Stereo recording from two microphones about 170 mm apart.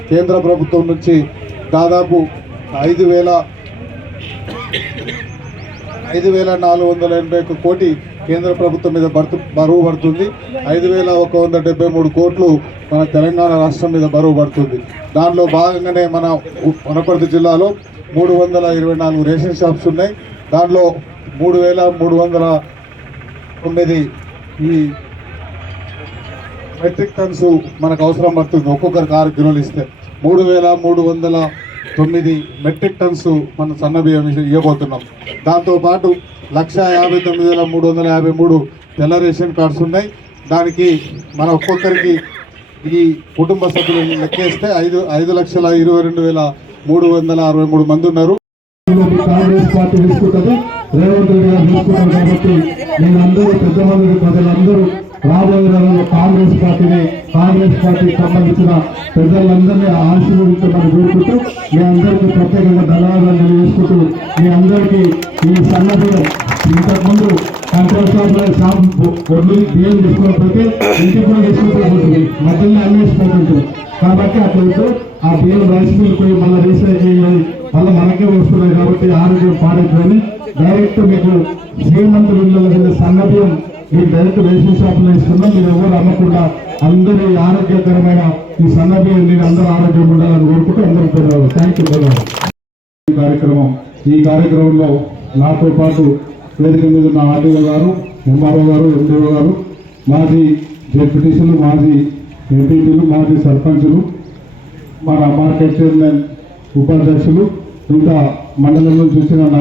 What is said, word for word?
కేంద్ర ప్రభుత్వం నుంచి దాదాపు ఐదు వేల ఐదు వేల నాలుగు వందల ఎనభై ఒక్క కోటి కేంద్ర ప్రభుత్వం మీద బరువు బరువు పడుతుంది. ఐదు వేల ఒక వంద డెబ్బై మూడు కోట్లు మన తెలంగాణ రాష్ట్రం మీద బరువు పడుతుంది. దానిలో భాగంగానే మన వనపర్తి జిల్లాలో మూడు వందల ఇరవై నాలుగు రేషన్ షాప్స్ ఉన్నాయి. దానిలో మూడు వేల మూడు వందల తొమ్మిది ఈ మెట్రిక్ టన్స్ మనకు అవసరం పడుతుంది. ఒక్కొక్కరికి ఆరు కిలోలు ఇస్తే మూడు వేల మూడు వందల తొమ్మిది మెట్రిక్ టన్స్ మనం సన్న బియ్యం ఇవ్వబోతున్నాం. దాంతోపాటు లక్ష యాభై తొమ్మిది వేల మూడు వందల యాభై మూడు తెల్ల రేషన్ కార్డ్స్ ఉన్నాయి. దానికి మన ఒక్కొక్కరికి ఈ కుటుంబ సభ్యులను లెక్కేస్తే ఐదు ఐదు లక్షల ఇరవై రెండు వేల మూడు వందల అరవై మూడు మంది ఉన్నారు. కాంగ్రెస్ పార్టీ తీసుకుంటుంది, రేవంత్ రెడ్డి గారు తీసుకుంటారు. కాబట్టి నేనందరూ పెద్ద మంది ప్రజలందరూ రాబోయే రోజుల్లో కాంగ్రెస్ పార్టీని కాంగ్రెస్ పార్టీకి సంబంధించిన ప్రజలందరినీ ఆశీర్వదించమని కోరుకుంటూ మీ అందరికీ ప్రత్యేకంగా ధన్యవాదాలు తెలియజేసుకుంటూ మీ అందరికీ ఈ సన్నబియ్యం ఇంతకుముందు కంట్రోల్ షాప్లో షాప్ వడ్లు బియ్యం తీసుకోకపోతే ఇంటికి కూడా తీసుకుంటూ మధ్యలో అన్వేషిపోతుంటారు. కాబట్టి అట్లయితే ఆ బియ్యం రైస్ మిల్ పోయి మళ్ళీ రీసైకిల్ మళ్ళీ మనకే వస్తున్నాయి. కాబట్టి ఆరోగ్యం పాడైపోయి డైరెక్ట్ మీకు శ్రీమంతుల ఇళ్ళ సన్న బియ్యం మీరు డైరెక్ట్ రేషన్ షాపులో ఇస్తున్నాం. మీరు ఎవరు అమ్మకుండా అందరూ ఆరోగ్యకరమైన ఈ సన్న బియ్యం మీరు అందరూ ఆరోగ్యం ఉండాలని కోరుకుంటూ అందరూ పెద్దవాళ్ళు థ్యాంక్ యూ. ఈ కార్యక్రమం ఈ కార్యక్రమంలో నాతో పాటు వేదిక మీద ఉన్న ఆర్డీఓ గారు, ఎంఆర్ఓ గారు, ఎండిఓ గారు, మాజీ జెడ్పీటీసీలు, మాజీ ఎంపీపీలు, మాజీ సర్పంచులు, మన మార్కెట్ చైర్మన్, ఉపాధ్యక్షులు, ఇంకా మండలం నుంచి వచ్చిన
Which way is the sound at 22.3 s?
25° right (ahead or behind).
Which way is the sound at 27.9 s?
35° right (ahead or behind).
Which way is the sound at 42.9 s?
30° right (ahead or behind).